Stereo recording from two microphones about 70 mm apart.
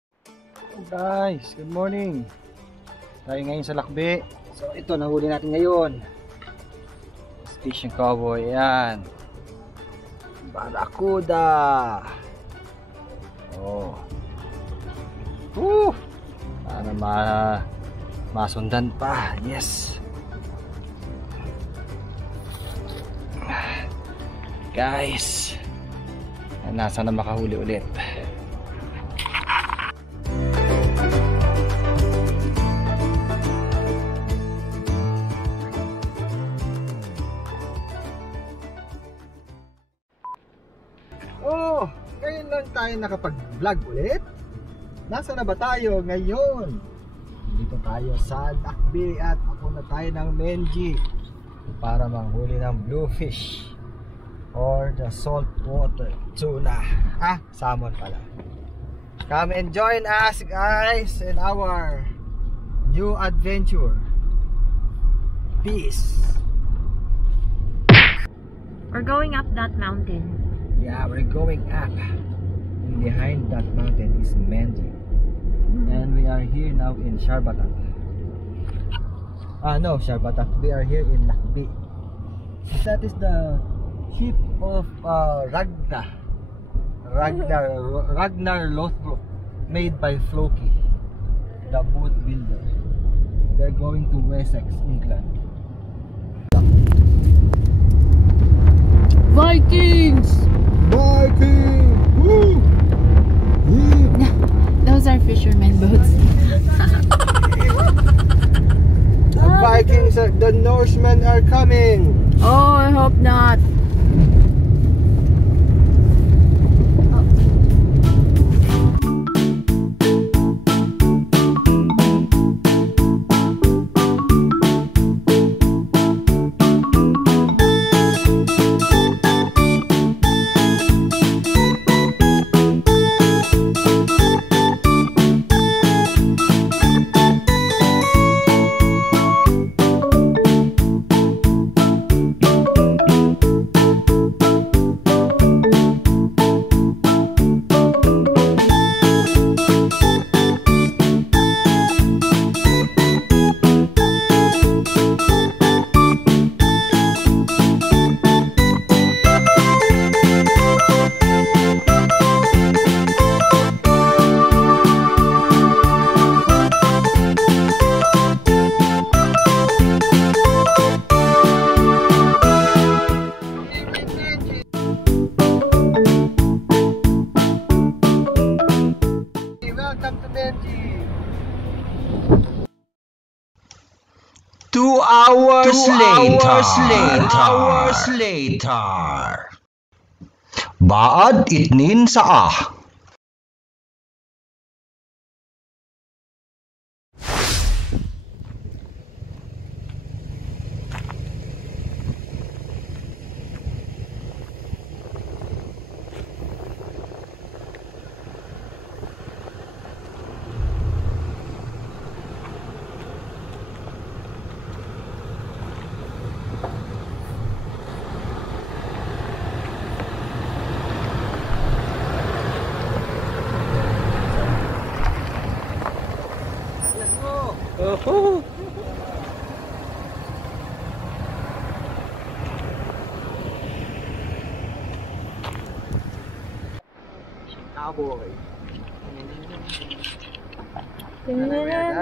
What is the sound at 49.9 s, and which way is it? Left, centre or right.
Speech, centre.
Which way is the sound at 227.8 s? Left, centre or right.
Right.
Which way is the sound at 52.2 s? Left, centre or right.
Centre.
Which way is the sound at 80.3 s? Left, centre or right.
Right.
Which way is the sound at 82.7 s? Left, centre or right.
Right.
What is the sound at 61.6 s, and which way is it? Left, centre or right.
Speech, left.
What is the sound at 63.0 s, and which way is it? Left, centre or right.
A man's voice, centre.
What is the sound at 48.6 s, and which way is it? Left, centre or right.
A man's voice, centre.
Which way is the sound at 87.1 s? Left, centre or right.
Centre.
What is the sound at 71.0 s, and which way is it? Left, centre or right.
Speech, right.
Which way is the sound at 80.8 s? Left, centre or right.
Right.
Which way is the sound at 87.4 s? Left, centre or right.
Right.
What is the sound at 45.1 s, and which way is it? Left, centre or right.
A man's voice, centre.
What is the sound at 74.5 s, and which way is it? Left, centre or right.
Speech, right.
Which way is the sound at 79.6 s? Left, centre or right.
Right.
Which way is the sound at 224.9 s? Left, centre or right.
Centre.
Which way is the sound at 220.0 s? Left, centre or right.
Centre.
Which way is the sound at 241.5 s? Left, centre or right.
Centre.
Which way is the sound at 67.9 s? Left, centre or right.
Centre.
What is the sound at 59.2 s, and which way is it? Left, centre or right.
A man's voice, centre.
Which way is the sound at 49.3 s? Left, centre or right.
Left.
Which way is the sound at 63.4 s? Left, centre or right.
Centre.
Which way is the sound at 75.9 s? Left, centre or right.
Right.